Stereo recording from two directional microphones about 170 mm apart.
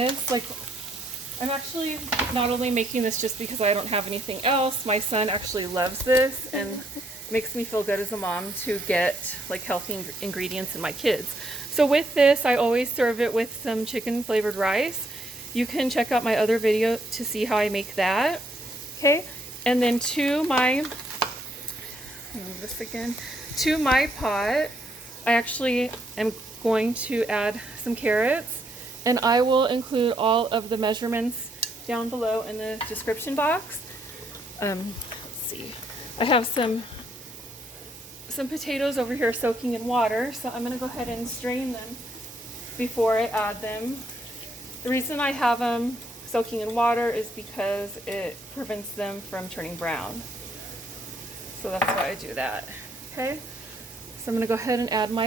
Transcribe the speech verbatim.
It's like, I'm actually not only making this just because I don't have anything else. My son actually loves this and makes me feel good as a mom to get like healthy ingredients in my kids. So with this, I always serve it with some chicken flavored rice. You can check out my other video to see how I make that. Okay, and then to my, move this again, to my pot, I actually am going to add some carrots, and I will include all of the measurements down below in the description box. Um, let's see, I have some some potatoes over here soaking in water, so I'm going to go ahead and strain them before I add them. The reason I have them soaking in water is because it prevents them from turning brown. So that's why I do that. Okay, so I'm going to go ahead and add my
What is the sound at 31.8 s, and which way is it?
Stir, 5° right (ahead or behind).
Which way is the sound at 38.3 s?
Centre (ahead or behind).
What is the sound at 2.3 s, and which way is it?
Speech, 40° right (ahead or behind).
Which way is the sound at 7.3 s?
15° left (ahead or behind).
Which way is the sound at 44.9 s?
10° left (ahead or behind).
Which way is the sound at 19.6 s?
5° left (ahead or behind).